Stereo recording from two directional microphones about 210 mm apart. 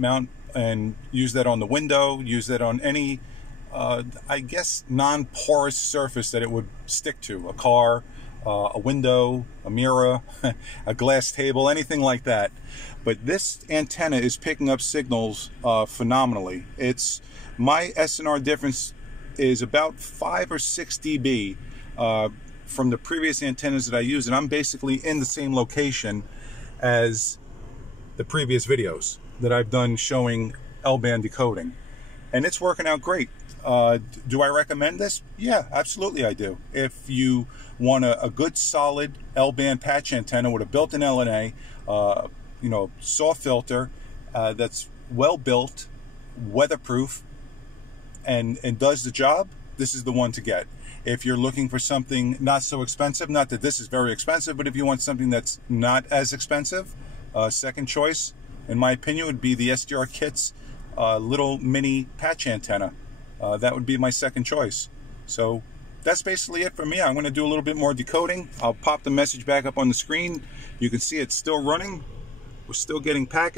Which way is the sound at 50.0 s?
30° left (ahead or behind).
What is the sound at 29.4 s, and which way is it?
Speech, 5° right (ahead or behind).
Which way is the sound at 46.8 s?
45° left (ahead or behind).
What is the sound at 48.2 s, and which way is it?
Speech, 25° left (ahead or behind).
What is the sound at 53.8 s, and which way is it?
Speech, 25° left (ahead or behind).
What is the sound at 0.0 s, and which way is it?
Speech, 30° left (ahead or behind).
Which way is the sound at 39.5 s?
30° left (ahead or behind).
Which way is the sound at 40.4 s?
35° left (ahead or behind).